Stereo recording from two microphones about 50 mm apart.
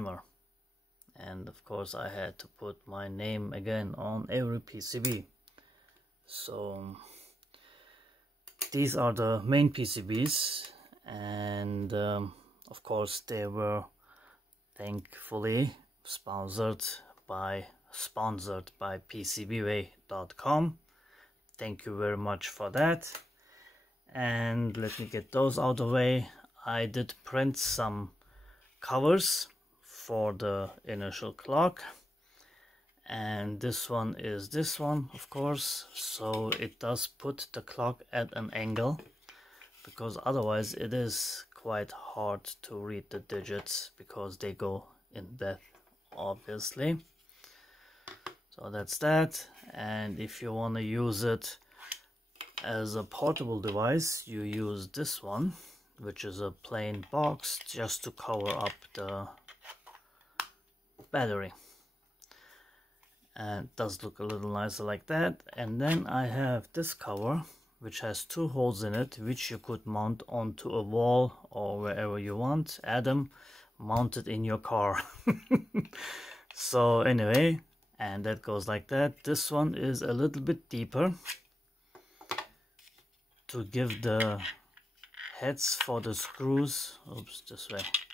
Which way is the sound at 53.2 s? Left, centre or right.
Right.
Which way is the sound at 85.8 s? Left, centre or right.
Centre.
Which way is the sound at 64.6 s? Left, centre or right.
Centre.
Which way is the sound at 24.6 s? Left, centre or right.
Left.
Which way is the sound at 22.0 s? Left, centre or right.
Centre.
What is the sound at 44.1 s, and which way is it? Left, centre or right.
Speech, centre.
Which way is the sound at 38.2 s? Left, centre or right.
Centre.